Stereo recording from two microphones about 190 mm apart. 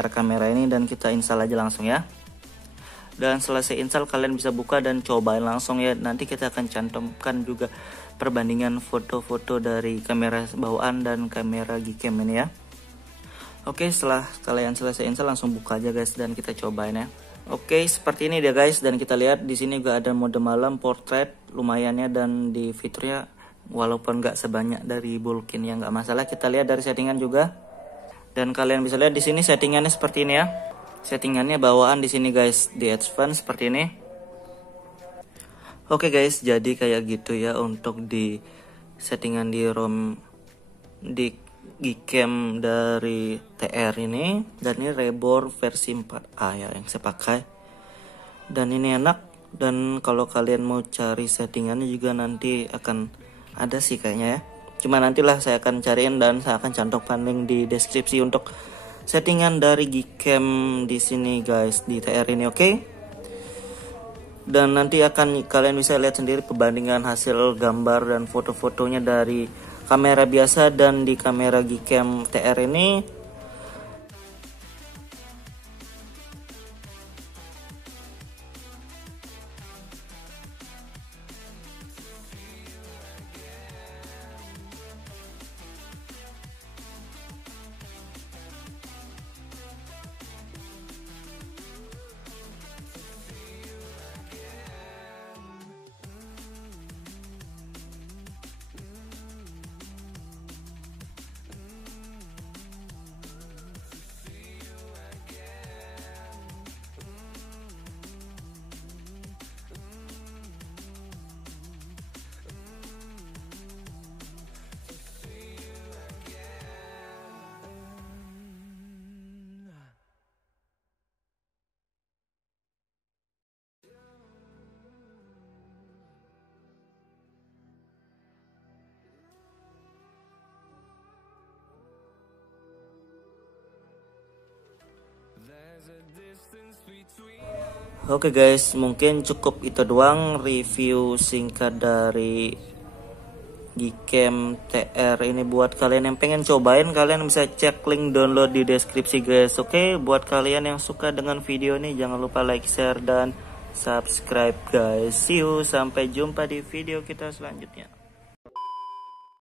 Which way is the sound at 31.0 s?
Centre (ahead or behind).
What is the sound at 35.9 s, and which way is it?
Speech, centre (ahead or behind).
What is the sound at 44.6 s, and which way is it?
Speech, 20° right (ahead or behind).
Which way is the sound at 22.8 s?
20° right (ahead or behind).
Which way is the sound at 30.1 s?
10° right (ahead or behind).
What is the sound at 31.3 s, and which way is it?
Speech, 15° right (ahead or behind).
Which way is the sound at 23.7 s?
10° right (ahead or behind).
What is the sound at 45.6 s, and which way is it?
Speech, 25° right (ahead or behind).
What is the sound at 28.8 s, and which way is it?
Speech, 20° right (ahead or behind).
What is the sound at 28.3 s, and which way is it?
Speech, centre (ahead or behind).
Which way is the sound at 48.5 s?
25° right (ahead or behind).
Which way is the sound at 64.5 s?
25° right (ahead or behind).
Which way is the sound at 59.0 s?
20° right (ahead or behind).